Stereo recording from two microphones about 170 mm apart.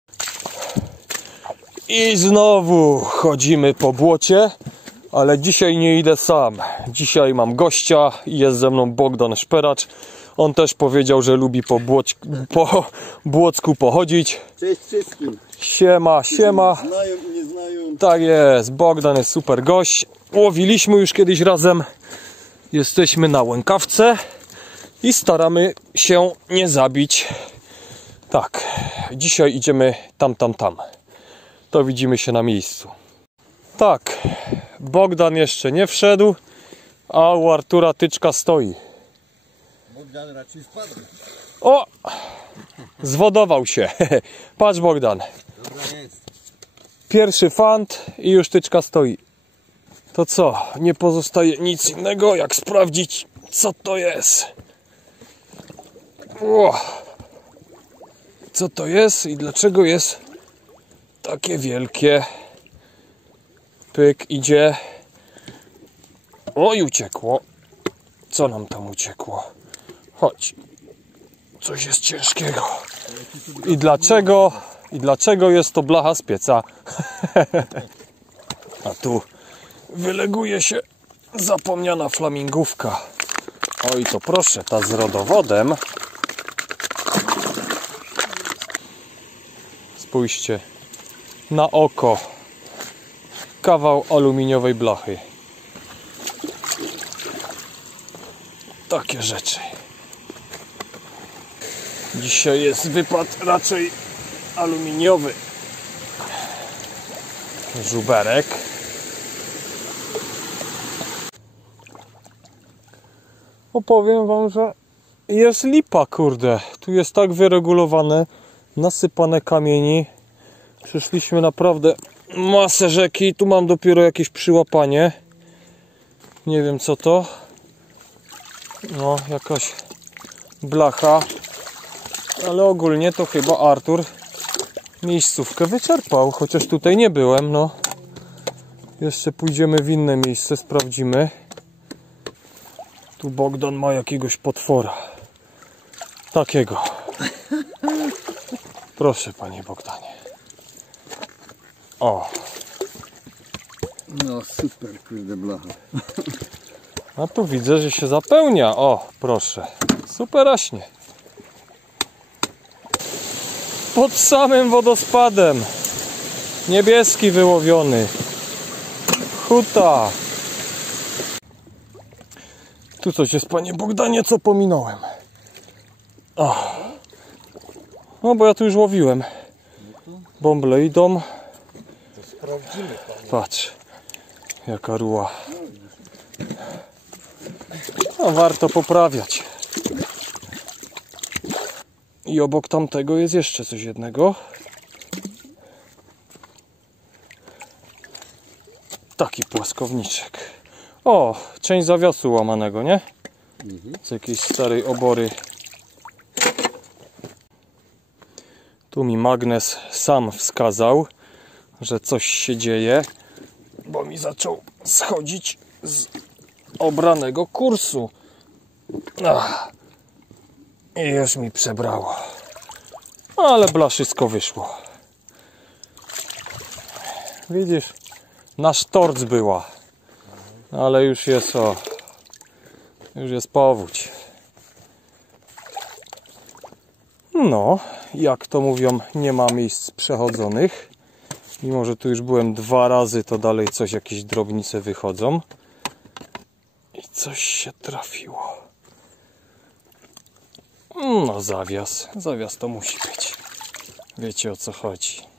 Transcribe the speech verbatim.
I znowu chodzimy po błocie, ale dzisiaj nie idę sam. Dzisiaj mam gościa i jest ze mną Bogdan Szperacz. On też powiedział, że lubi po, błoć, po Błocku pochodzić. Cześć wszystkim. Siema, siema. Znają i nie znają. Tak jest, Bogdan jest super gość. Łowiliśmy już kiedyś razem. Jesteśmy na Łękawce i staramy się nie zabić. Tak, dzisiaj idziemy tam, tam, tam. To widzimy się na miejscu. Tak, Bogdan jeszcze nie wszedł, a u Artura tyczka stoi. Bogdan raczej spadł. O! Zwodował się. Patrz, Bogdan. Dobra jest. Pierwszy fant i już tyczka stoi. To co? Nie pozostaje nic innego, jak sprawdzić, co to jest. O! Co to jest i dlaczego jest takie wielkie? Pyk, idzie. Oj, uciekło. Co nam tam uciekło? Chodź. Coś jest ciężkiego. I dlaczego? I dlaczego jest to blacha z pieca? A tu wyleguje się zapomniana flamingówka. Oj, to proszę, ta z rodowodem. Spójrzcie na oko. Kawał aluminiowej blachy. Takie rzeczy. Dzisiaj jest wypad raczej aluminiowy. Żuberek. Opowiem wam, że jest lipa, kurde. Tu jest tak wyregulowane, nasypane kamieni. Przeszliśmy naprawdę masę rzeki. Tu mam dopiero jakieś przyłapanie. Nie wiem co to. No, jakaś blacha. Ale ogólnie to chyba Artur miejscówkę wyczerpał. Chociaż tutaj nie byłem, no. Jeszcze pójdziemy w inne miejsce, sprawdzimy. Tu Bogdan ma jakiegoś potwora. Takiego. Proszę, panie Bogdanie. O. No super, kurde blacha. A tu widzę, że się zapełnia. O, proszę. Superaśnie. Pod samym wodospadem. Niebieski wyłowiony. Huta. Tu coś jest, panie Bogdanie, co pominąłem. O. No bo ja tu już łowiłem. Bąble idą. To sprawdzimy, panie. Patrz. Jaka ruła. No, warto poprawiać. I obok tamtego jest jeszcze coś jednego. Taki płaskowniczek. O, część zawiasu łamanego, nie? Z jakiejś starej obory. Tu mi magnes sam wskazał, że coś się dzieje, bo mi zaczął schodzić z obranego kursu. Ach. I już mi przebrało. Ale blaszysko wyszło. Widzisz? Na sztorc była. Ale już jest o. Już jest powódź. No, jak to mówią, nie ma miejsc przechodzonych. Mimo że tu już byłem dwa razy, to dalej coś, jakieś drobnice wychodzą. I coś się trafiło. No zawias, zawias to musi być. Wiecie o co chodzi.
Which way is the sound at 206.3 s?
60° left (ahead or behind).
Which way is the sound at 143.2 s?
10° right (ahead or behind).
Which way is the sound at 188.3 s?
Centre (ahead or behind).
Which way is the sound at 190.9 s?
30° left (ahead or behind).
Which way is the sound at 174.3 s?
25° right (ahead or behind).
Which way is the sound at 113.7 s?
30° right (ahead or behind).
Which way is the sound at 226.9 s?
10° right (ahead or behind).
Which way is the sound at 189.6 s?
40° left (ahead or behind).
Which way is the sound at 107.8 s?
5° left (ahead or behind).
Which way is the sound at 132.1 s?
25° left (ahead or behind).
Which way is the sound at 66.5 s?
Centre (ahead or behind).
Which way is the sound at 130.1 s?
Centre (ahead or behind).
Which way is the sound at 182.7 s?
Centre (ahead or behind).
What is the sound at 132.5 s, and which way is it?
Speech, 5° left (ahead or behind).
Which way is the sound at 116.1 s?
Centre (ahead or behind).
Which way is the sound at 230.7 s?
5° right (ahead or behind).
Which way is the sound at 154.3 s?
10° right (ahead or behind).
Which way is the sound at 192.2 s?
5° right (ahead or behind).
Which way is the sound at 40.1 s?
90° right.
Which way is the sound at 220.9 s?
Centre (ahead or behind).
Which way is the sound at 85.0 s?
15° right (ahead or behind).